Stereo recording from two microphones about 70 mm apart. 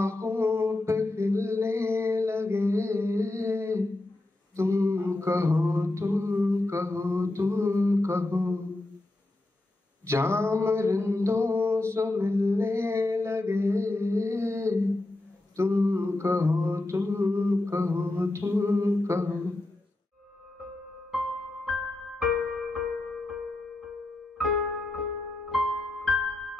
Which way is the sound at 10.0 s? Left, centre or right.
Right.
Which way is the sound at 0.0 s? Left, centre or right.
Right.